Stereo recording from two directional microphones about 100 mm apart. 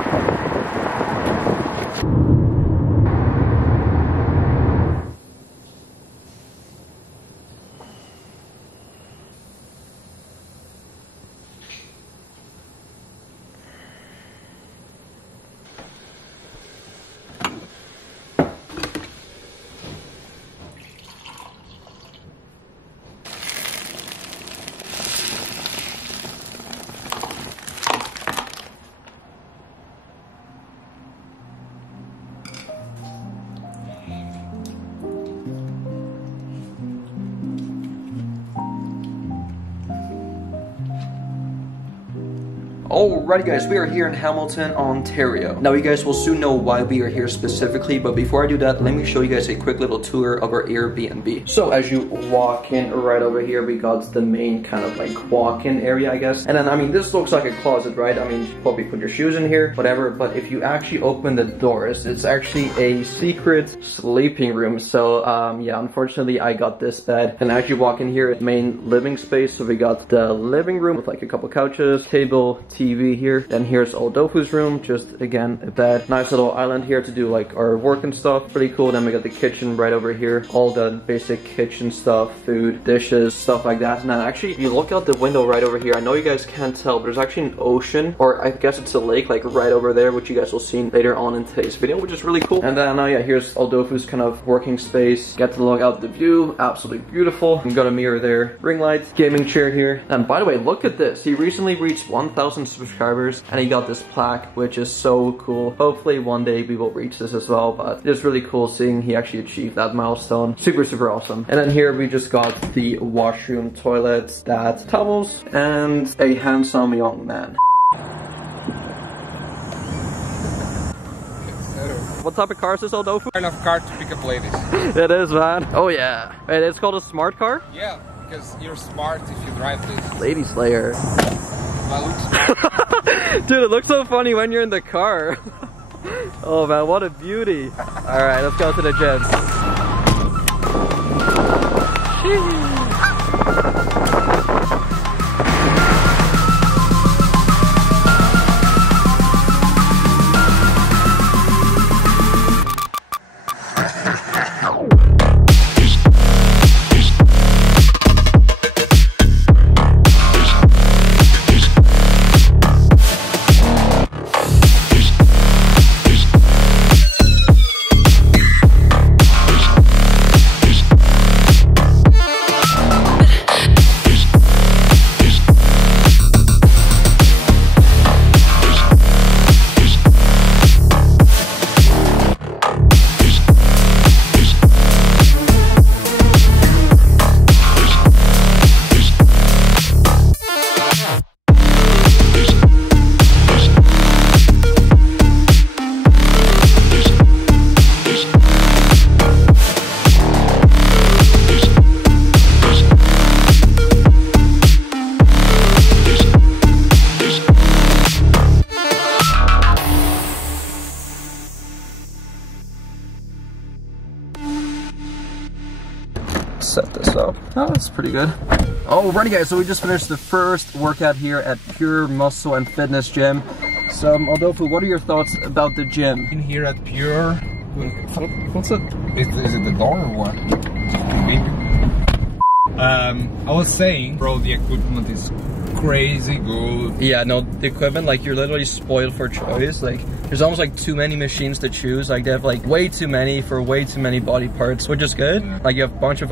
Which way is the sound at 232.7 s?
20° left (ahead or behind).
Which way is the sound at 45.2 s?
15° right (ahead or behind).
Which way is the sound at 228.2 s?
15° right (ahead or behind).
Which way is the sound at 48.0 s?
15° right (ahead or behind).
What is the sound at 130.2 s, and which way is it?
Speech, 15° right (ahead or behind).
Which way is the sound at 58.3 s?
Centre (ahead or behind).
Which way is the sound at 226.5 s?
20° left (ahead or behind).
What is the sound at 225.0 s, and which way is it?
Speech, 25° right (ahead or behind).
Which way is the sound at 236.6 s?
20° right (ahead or behind).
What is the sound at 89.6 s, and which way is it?
Speech, centre (ahead or behind).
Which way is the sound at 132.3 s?
15° right (ahead or behind).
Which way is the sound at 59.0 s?
20° right (ahead or behind).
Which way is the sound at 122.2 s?
15° right (ahead or behind).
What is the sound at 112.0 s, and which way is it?
Speech, 20° right (ahead or behind).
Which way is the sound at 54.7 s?
Centre (ahead or behind).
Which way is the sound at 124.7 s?
15° right (ahead or behind).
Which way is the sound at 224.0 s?
20° left (ahead or behind).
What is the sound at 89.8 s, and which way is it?
Speech, 20° right (ahead or behind).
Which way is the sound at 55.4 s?
20° right (ahead or behind).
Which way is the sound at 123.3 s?
15° left (ahead or behind).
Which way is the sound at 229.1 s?
20° left (ahead or behind).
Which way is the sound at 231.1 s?
20° left (ahead or behind).